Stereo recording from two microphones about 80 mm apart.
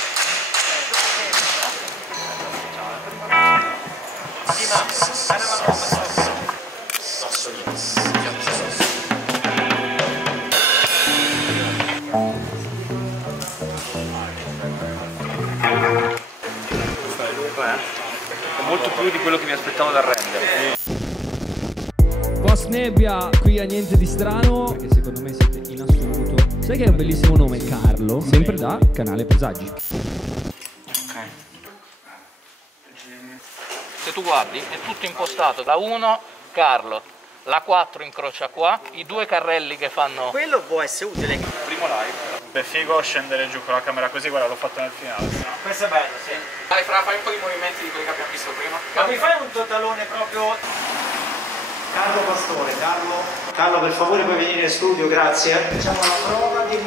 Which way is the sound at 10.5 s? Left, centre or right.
Right.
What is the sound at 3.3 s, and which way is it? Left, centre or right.
Music, centre.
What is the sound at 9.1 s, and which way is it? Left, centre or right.
Music, centre.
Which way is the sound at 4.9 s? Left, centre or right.
Right.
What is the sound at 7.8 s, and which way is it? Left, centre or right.
Music, right.